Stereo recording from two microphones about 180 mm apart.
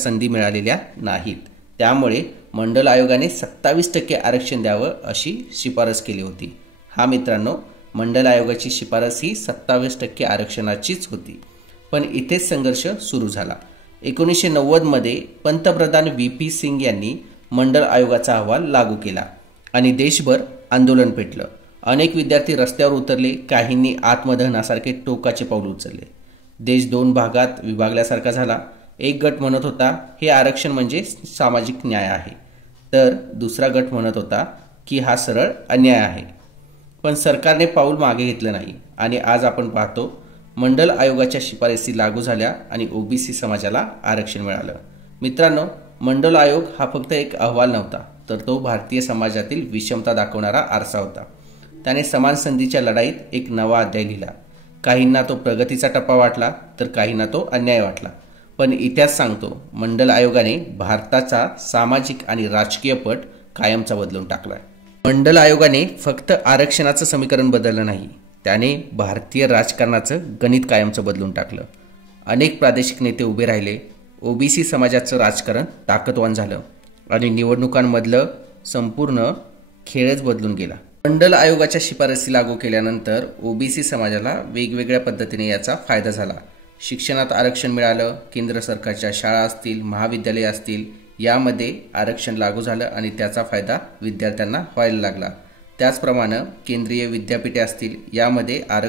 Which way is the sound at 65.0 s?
55° right (ahead or behind).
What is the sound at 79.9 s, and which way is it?
Speech, 45° right (ahead or behind).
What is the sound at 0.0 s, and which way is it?
Speech, 50° right (ahead or behind).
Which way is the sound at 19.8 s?
45° right (ahead or behind).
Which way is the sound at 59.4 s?
40° right (ahead or behind).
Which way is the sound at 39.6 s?
40° right (ahead or behind).